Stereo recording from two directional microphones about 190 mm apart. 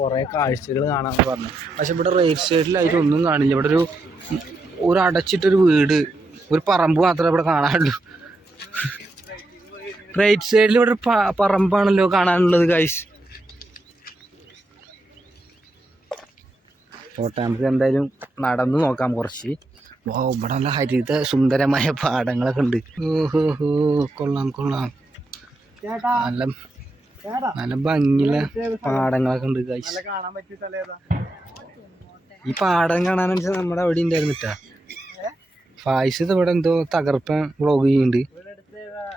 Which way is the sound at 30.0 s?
50° right (ahead or behind).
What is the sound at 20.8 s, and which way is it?
Speech, 5° right (ahead or behind).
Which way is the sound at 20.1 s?
45° right (ahead or behind).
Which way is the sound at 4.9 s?
5° right (ahead or behind).